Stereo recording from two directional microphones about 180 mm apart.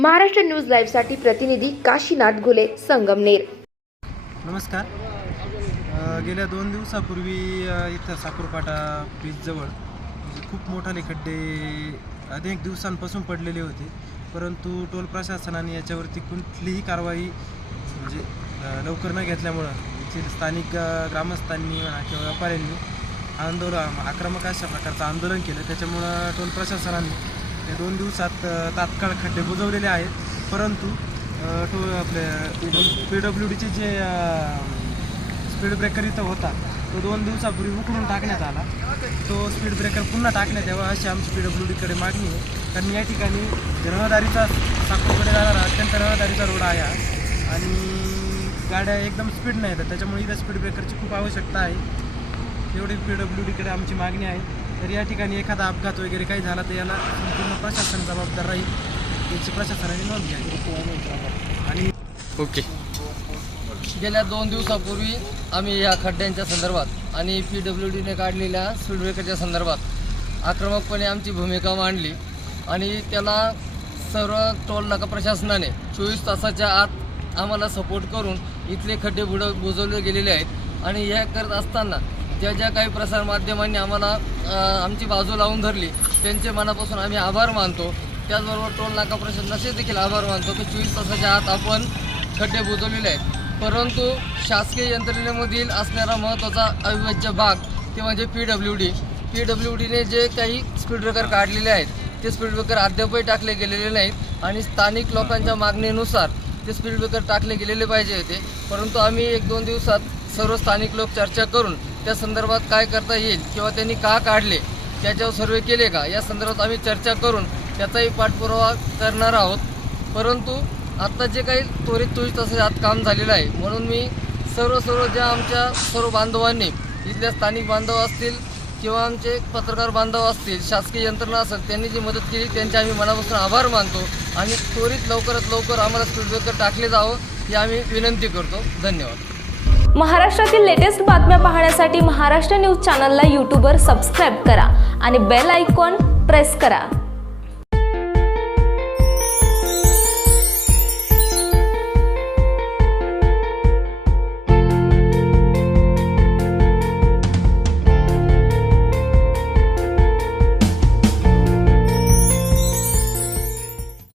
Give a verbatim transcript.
Maharashtra news live साठी प्रतिनिधी काशीनाथ घुले, संगमनेर। नमस्कार। गेल्या दोन दिवसापूर्वी इथं साकुरपाटा ब्रिज जवळ खूप मोठाले खड्डे अनेक दिवसांपासून पडलेले होते, परंतु टोल प्रशासनाने याच्यावरती कुठलीही कारवाई म्हणजे लवकर न घेतल्यामुळं इथील स्थानिक ग्रामस्थांनी म्हणा किंवा व्यापाऱ्यांनी आंदोलन आक्रमक अशा प्रकारचं आंदोलन केलं। त्याच्यामुळं टोल प्रशासनाने या दोन दिवसात तात्काळ खड्डे बुजवलेले आहेत, परंतु टो आपले पी डब्ल्यू डीचे जे स्पीड ब्रेकर इथं होता तो दोन दिवसापूर्वी उकळून टाकण्यात आला। तो स्पीड ब्रेकर पुन्हा टाकण्यात यावा अशी आमची पी डब्ल्यू डीकडे मागणी आहे, कारण या ठिकाणी रहदारीचा साकुरकडे जाणारा अत्यंत रहदारीचा रोड आहे आणि गाड्या एकदम स्पीड नाही येतात, त्याच्यामुळे इथं स्पीड ब्रेकरची खूप आवश्यकता आहे। एवढी पी डब्ल्यू डीकडे आमची मागणी आहे। तर या ठिकाणी एखादा अपघात वगैरे काही झाला तर याला संपूर्ण प्रशासन जबाबदार राहील याची प्रशासनाने नोंद घ्यावी। आणि ओके गेल्या दोन दिवसापूर्वी आम्ही या खड्ड्यांच्या संदर्भात आणि पी डब्ल्यू डीने काढलेल्या स्पीड ब्रेकरच्या संदर्भात आक्रमकपणे आमची भूमिका मांडली आणि त्याला सर्व टोल नाका प्रशासनाने चोवीस तासाच्या आत आम्हाला सपोर्ट करून इथले खड्डे बुड बुजवले गेलेले आहेत। आणि हे करत असताना ज्या ज्या काही प्रसारमाध्यमांनी आम्हाला आमची बाजू लावून धरली त्यांचे मनापासून आम्ही आभार मानतो। त्याचबरोबर टोल नाका प्रशासनाचे देखील आभार मानतो की चोवीस तासाच्या आत आपण खड्डे बुजवलेले आहेत, परंतु शासकीय यंत्रणेमधील असणारा महत्त्वाचा अविभाज्य भाग ते म्हणजे P W D P W डीने जे काही स्पीड ब्रेकर काढलेले आहेत ते स्पीड ब्रेकर अद्यापही टाकले गेलेले नाहीत आणि स्थानिक लोकांच्या मागणीनुसार ते स्पीड ब्रेकर टाकले गेलेले पाहिजे होते, परंतु आम्ही एक दोन दिवसात सर्व स्थानिक लोक चर्चा करून त्या संदर्भात काय करता येईल किंवा त्यांनी का काढले त्याच्यावर सर्वे केले का या संदर्भात आम्ही चर्चा करून त्याचाही पाठपुरावा करणार आहोत। परंतु आत्ता जे काही त्वरित चोवीस तासाच्या आत काम झालेलं आहे, म्हणून मी सर्व सर्व ज्या आमच्या सर्व बांधवांनी इथल्या स्थानिक बांधव असतील किंवा आमचे पत्रकार बांधव असतील शासकीय यंत्रणा असेल त्यांनी जी मदत केली त्यांचे आम्ही मनापासून आभार मानतो आणि त्वरित लवकरात लवकर आम्हाला स्पीड ब्रेकर टाकले जावं ही आम्ही विनंती करतो। धन्यवाद। महाराष्ट्रातील लेटेस्ट बातम्या पाहण्यासाठी महाराष्ट्र न्यूज चॅनलला यूट्यूबवर सबस्क्राईब करा आणि बेल आयकॉन प्रेस करा।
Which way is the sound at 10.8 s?
5° left (ahead or behind).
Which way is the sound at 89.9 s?
5° right (ahead or behind).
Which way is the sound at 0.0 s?
10° left (ahead or behind).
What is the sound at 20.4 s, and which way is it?
Speech, 5° left (ahead or behind).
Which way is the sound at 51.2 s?
5° left (ahead or behind).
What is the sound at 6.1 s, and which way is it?
Speech, 5° left (ahead or behind).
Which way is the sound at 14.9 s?
Centre (ahead or behind).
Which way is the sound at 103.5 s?
20° right (ahead or behind).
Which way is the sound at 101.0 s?
5° left (ahead or behind).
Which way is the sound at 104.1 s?
Centre (ahead or behind).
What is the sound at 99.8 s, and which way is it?
Speech, 25° right (ahead or behind).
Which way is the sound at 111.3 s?
25° right (ahead or behind).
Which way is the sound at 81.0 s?
5° right (ahead or behind).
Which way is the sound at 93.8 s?
Centre (ahead or behind).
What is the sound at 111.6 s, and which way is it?
Speech, centre (ahead or behind).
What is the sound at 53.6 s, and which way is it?
Speech, centre (ahead or behind).